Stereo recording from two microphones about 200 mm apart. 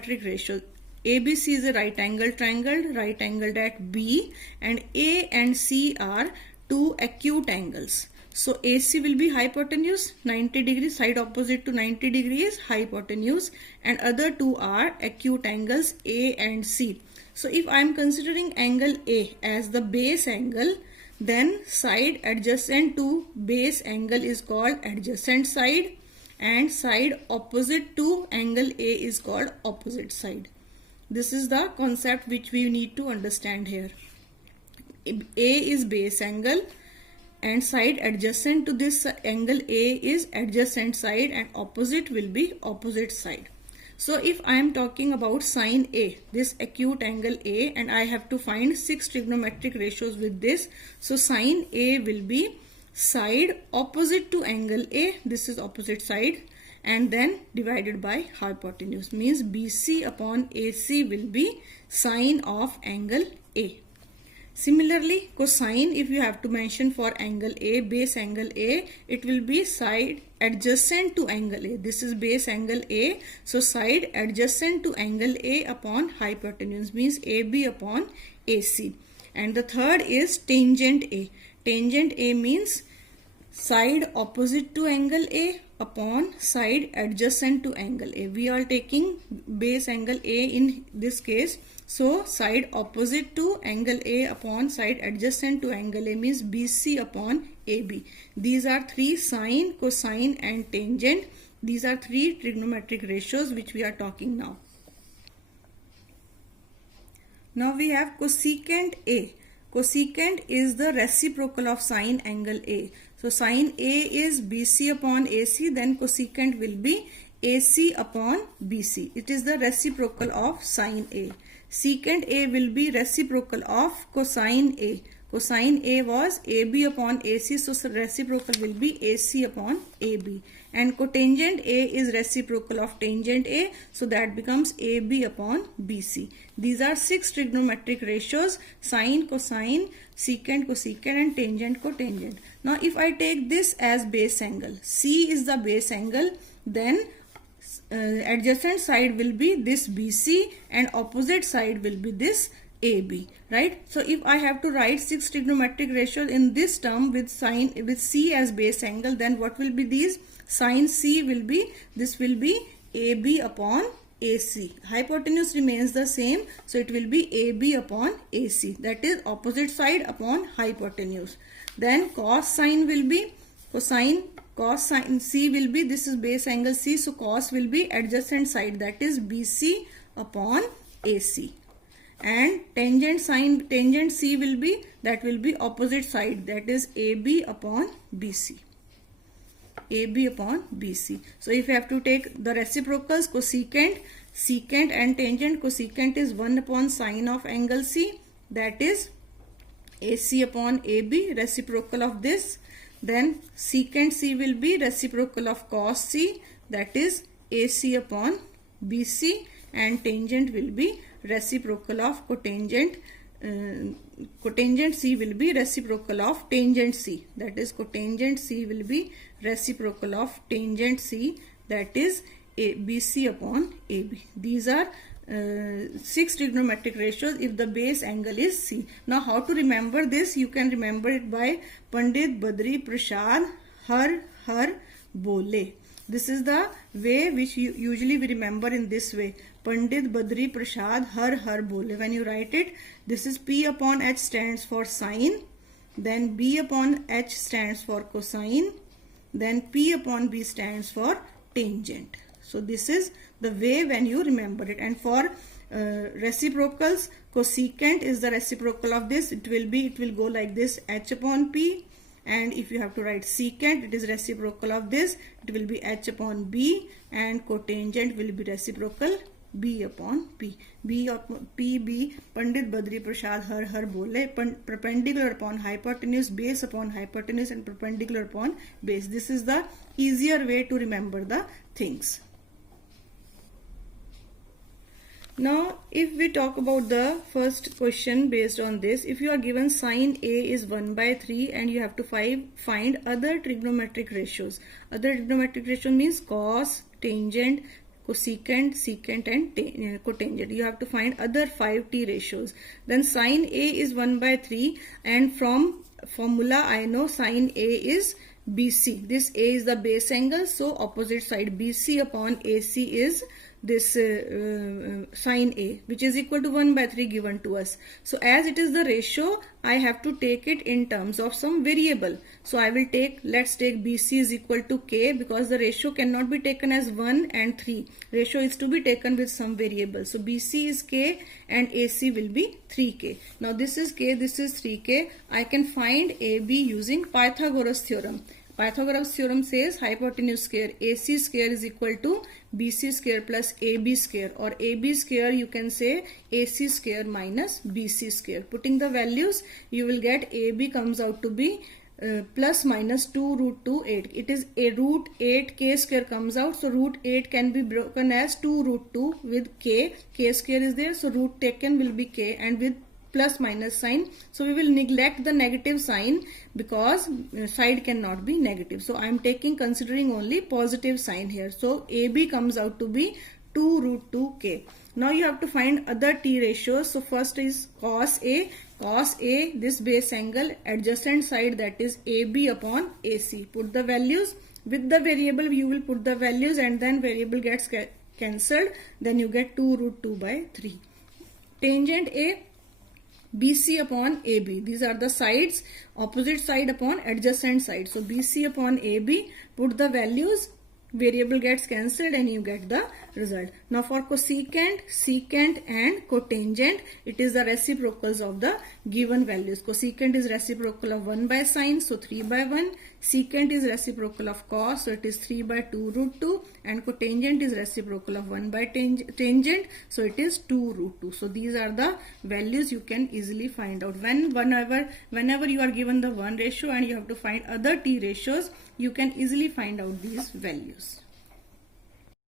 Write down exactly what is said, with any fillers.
ratio. A B C is a right angle triangle, right angled at B, and A and C are two acute angles. So A C will be hypotenuse, ninety degrees, side opposite to ninety degrees, hypotenuse, and other two are acute angles A and C. So if I am considering angle A as the base angle, then side adjacent to base angle is called adjacent side, and side opposite to angle A is called opposite side. This is the concept which we need to understand here. A is base angle, and side adjacent to this angle A is adjacent side, and opposite will be opposite side. So if I am talking about sine A, this acute angle A, and I have to find six trigonometric ratios with this. So sine A will be side opposite to angle A, this is opposite side, and then divided by hypotenuse, means B C upon A C will be sine of angle A. Similarly, cosine, if you have to mention for angle A, base angle A, it will be side adjacent to angle A. This is base angle A, so side adjacent to angle A upon hypotenuse, means A B upon A C. And the third is tangent A. Tangent A means side opposite to angle A upon side adjacent to angle A. We are taking base angle A in this case. So side opposite to angle A upon side adjacent to angle A means B C upon A B. These are three sine, cosine and tangent. These are three trigonometric ratios which we are talking now. Now we have cosecant A. Cosecant is the reciprocal of sine angle A. So sine A is B C upon A C, then cosecant will be A C upon B C. It is the reciprocal of sine A. Secant A will be reciprocal of cosine A. Cosine A was A B upon A C, so reciprocal will be A C upon A B. And cotangent A is reciprocal of tangent A, so that becomes A B upon B C. These are six trigonometric ratios: sine, cosine, secant, cosecant and tangent, cotangent. Now if I take this as base angle, C is the base angle, then uh, adjacent side will be this B C and opposite side will be this A B, right? So if I have to write six trigonometric ratios in this term with sine, with C as base angle, then what will be these? Sine C will be, this will be A B upon A C. Hypotenuse remains the same, so it will be A B upon A C. That is opposite side upon hypotenuse. Then cos sine will be cosine, cos sine C will be, this is base angle C, so cos will be adjacent side, that is B C upon A C. And tangent sine, tangent C will be, that will be opposite side, that is A B upon B C. A B upon B C. So if you have to take the reciprocals, cosecant, secant and tangent, cosecant is one upon sine of angle C, that is A C upon A B, reciprocal of this. Then secant C will be reciprocal of cos C, that is A C upon B C, and tangent will be reciprocal of cotangent. Uh, cotangent C will be reciprocal of tangent C, that is cotangent C will be reciprocal of tangent C, that is A B C upon A B. These are uh, six trigonometric ratios if the base angle is C. Now how to remember this? You can remember it by Pandit Badri Prasad Har Har बोले. This is the way which you usually we remember in this way. Pandit Badri Prasad Har Har Bole. When you write it, this is P upon H stands for sine. Then B upon H stands for cosine. Then P upon B stands for tangent. So this is the way when you remember it. And for uh, reciprocals, cosecant is the reciprocal of this. It will be, it will go like this, H upon P. And if you have to write secant, it is reciprocal of this. It will be H upon B. And cotangent will be reciprocal B upon P. B upon P, B, Pandit Badri Prasad Har Har Bole. Perpendicular upon hypotenuse, base upon hypotenuse, and perpendicular upon base. This is the easier way to remember the things. Now, if we talk about the first question based on this, if you are given sine A is one by three and you have to five, find other trigonometric ratios. Other trigonometric ratio means cos, tangent, cosecant, secant, and cotangent. You have to find other five t ratios. Then sine A is one by three, and from formula I know sine A is B C. This A is the base angle, so opposite side B C upon A C is this uh, uh, sine A, which is equal to one by three given to us. So as it is the ratio, I have to take it in terms of some variable. So I will take, let's take B C is equal to K, because the ratio cannot be taken as one and three. Ratio is to be taken with some variable. So B C is K and A C will be three K. Now this is K, this is three K. I can find A B using Pythagoras theorem. Pythagoras theorem says hypotenuse square A C square is equal to B C square plus A B square, or A B square you can say A C square minus B C square. Putting the values, you will get A B comes out to be uh, plus minus two root two eight. It is a root eight K square comes out, so root eight can be broken as two root two with K. K square is there, so root taken will be K, and with plus minus sign, so we will neglect the negative sign because side cannot be negative. So I am taking considering only positive sign here. So A B comes out to be two root two K. Now you have to find other t ratios. So first is cos A. Cos A, this base angle, adjacent side, that is A B upon A C. Put the values. With the variable you will put the values, and then variable gets cancelled. Then you get two root two by three. Tangent A, B C upon A B. These are the sides, opposite side upon adjacent side. So B C upon A B, put the values, variable gets cancelled, and you get the result. Now for cosecant, secant, and cotangent, it is the reciprocals of the given values. Cosecant is reciprocal of one by sine, so three by one. Secant is reciprocal of cos, so it is three by two root two. And cotangent is reciprocal of one by tangent, so it is two root two. So these are the values you can easily find out. When whenever whenever you are given the one ratio and you have to find other t ratios, you can easily find out these values.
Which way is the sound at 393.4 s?
55° right (ahead or behind).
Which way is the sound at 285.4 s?
60° right (ahead or behind).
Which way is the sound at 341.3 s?
60° right (ahead or behind).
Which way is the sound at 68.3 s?
65° right (ahead or behind).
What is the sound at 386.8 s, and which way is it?
A woman's voice, 60° right (ahead or behind).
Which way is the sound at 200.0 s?
60° right (ahead or behind).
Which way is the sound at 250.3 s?
60° right (ahead or behind).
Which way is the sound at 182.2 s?
60° right (ahead or behind).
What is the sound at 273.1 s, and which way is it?
Speech, 65° right (ahead or behind).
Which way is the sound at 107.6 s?
60° right (ahead or behind).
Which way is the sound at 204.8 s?
60° right (ahead or behind).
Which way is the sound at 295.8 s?
60° right (ahead or behind).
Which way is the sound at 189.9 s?
60° right (ahead or behind).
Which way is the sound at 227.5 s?
60° right (ahead or behind).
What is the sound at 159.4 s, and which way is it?
A woman's voice, 60° right (ahead or behind).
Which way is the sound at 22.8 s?
55° right (ahead or behind).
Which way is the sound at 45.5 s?
65° right (ahead or behind).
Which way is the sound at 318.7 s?
60° right (ahead or behind).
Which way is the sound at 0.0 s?
60° right (ahead or behind).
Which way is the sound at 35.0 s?
65° right (ahead or behind).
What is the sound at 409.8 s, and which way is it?
Speech, 60° right (ahead or behind).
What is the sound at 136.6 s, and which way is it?
A woman's voice, 65° right (ahead or behind).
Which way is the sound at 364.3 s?
55° right (ahead or behind).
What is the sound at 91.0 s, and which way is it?
A woman's voice, 60° right (ahead or behind).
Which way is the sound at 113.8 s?
65° right (ahead or behind).